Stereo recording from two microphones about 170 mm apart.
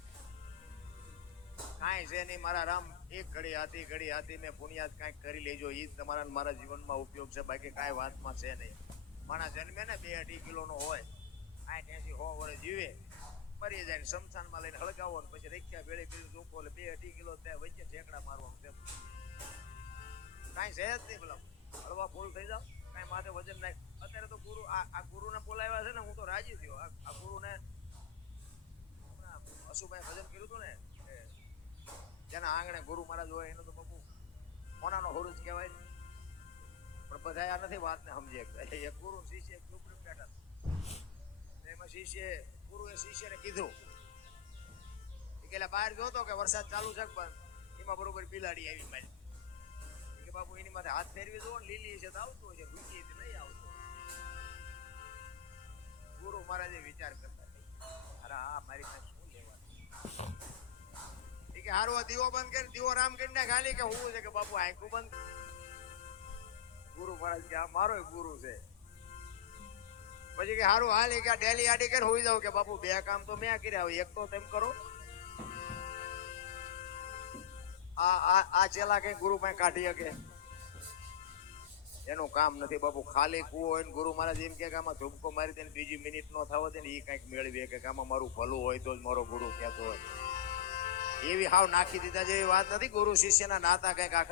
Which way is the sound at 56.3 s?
50° left (ahead or behind).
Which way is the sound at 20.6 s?
50° left (ahead or behind).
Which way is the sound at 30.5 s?
50° left (ahead or behind).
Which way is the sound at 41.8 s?
45° left (ahead or behind).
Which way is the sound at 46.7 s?
40° left (ahead or behind).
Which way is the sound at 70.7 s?
40° left (ahead or behind).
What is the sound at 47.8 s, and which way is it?
Speech, 50° left (ahead or behind).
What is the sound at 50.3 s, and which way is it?
Speech, 55° left (ahead or behind).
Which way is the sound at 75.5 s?
50° left (ahead or behind).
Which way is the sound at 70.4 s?
45° left (ahead or behind).